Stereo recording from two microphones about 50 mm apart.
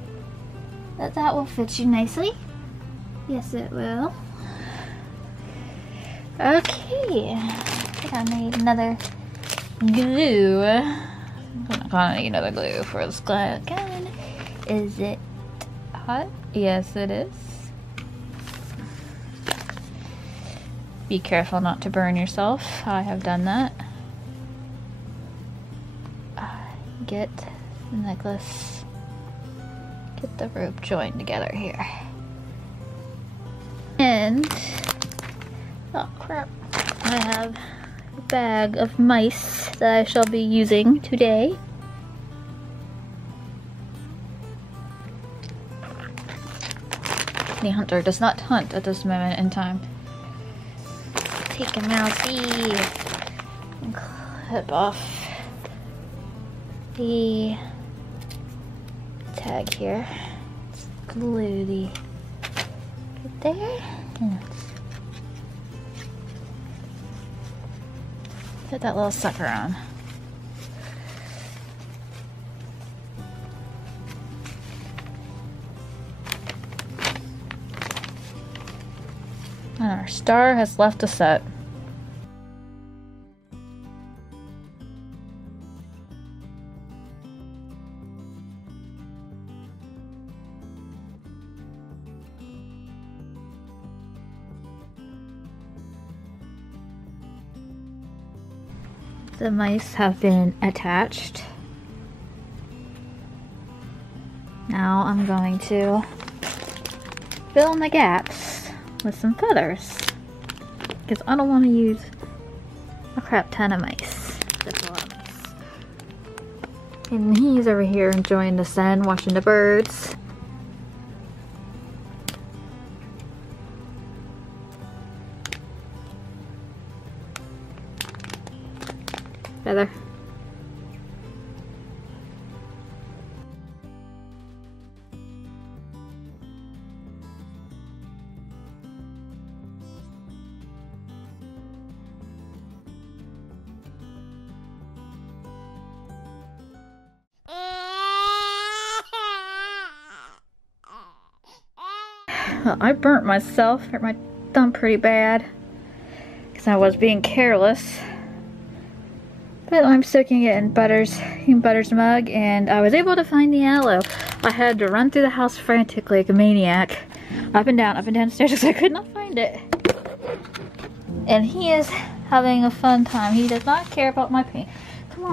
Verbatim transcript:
that that will fit you nicely. Yes, it will. Okay, I think I made another glue. I'm gonna need another glue for this gun. Is it hot? Yes, it is. Be careful not to burn yourself. I have done that. Get the necklace, get the rope joined together here. And, oh crap, I have a bag of mice that I shall be using today. The hunter does not hunt at this moment in time. Take a mousey and clip off the tag here. Let's glue the right there. And let's put that little sucker on. And our star has left the set. The mice have been attached. Now I'm going to fill in the gaps with some feathers, because I don't want to use a crap ton of mice. That's a lot of mice. And he's over here enjoying the sun, watching the birds. Feather. Well, I burnt myself, hurt my thumb pretty bad because I was being careless. But I'm soaking it in Butters, in Butters mug, and I was able to find the aloe. I had to run through the house frantically like a maniac, up and down, up and down the stairs because I could not find it. And he is having a fun time. He does not care about my paint.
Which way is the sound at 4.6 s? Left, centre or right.
Centre.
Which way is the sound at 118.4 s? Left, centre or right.
Centre.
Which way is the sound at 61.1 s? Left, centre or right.
Centre.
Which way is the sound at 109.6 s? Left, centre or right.
Centre.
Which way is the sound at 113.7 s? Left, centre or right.
Centre.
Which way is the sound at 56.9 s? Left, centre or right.
Centre.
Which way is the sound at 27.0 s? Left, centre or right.
Centre.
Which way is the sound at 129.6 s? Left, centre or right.
Centre.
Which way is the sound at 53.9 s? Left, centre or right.
Right.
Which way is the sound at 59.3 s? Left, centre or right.
Centre.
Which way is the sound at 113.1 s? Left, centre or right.
Centre.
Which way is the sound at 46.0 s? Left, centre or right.
Centre.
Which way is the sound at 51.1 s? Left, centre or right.
Centre.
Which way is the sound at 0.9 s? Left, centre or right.
Centre.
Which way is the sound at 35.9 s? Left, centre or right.
Centre.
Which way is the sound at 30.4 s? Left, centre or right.
Centre.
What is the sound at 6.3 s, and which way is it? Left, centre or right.
Speech, centre.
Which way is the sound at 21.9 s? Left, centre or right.
Centre.